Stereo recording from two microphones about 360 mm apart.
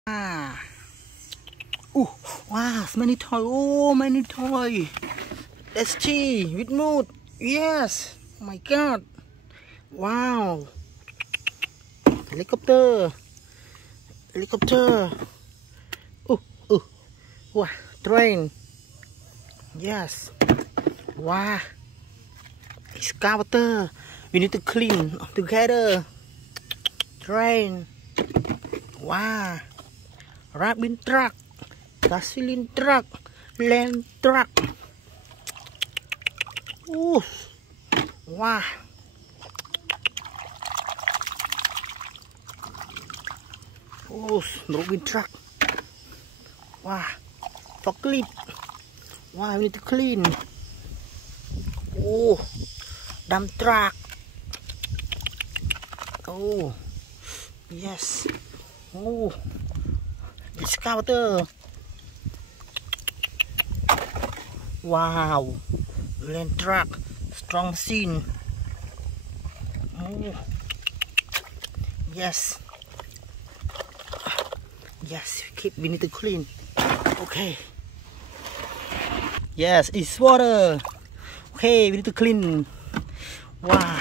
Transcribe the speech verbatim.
Ah. Oh, wow, many toy. Oh, many toy. S T with mood. Yes. Oh my God. Wow. Helicopter. Helicopter. Oh, oh. Wow. Train. Yes. Wow. Excavator. We need to clean together. Train. Wow. Rabin truck. Gasoline truck. Land truck. Oh. Wow. Oh, Robin truck. Wow. Forklift. Wow, we need to clean. Oh. Dump truck. Oh. Yes. Oh. Excavator. Wow. Land truck. Strong machine. Oh. Yes. Yes, keep we need to clean. Okay. Yes, it's water. Okay, we need to clean. Wow.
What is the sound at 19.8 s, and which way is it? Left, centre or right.
Speech, centre.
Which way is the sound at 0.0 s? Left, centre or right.
Centre.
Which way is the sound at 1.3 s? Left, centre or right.
Centre.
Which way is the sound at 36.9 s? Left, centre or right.
Centre.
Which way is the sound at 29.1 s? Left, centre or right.
Centre.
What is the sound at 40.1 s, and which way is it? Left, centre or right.
Water, right.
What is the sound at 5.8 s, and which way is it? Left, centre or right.
Speech, centre.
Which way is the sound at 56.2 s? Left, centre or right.
Centre.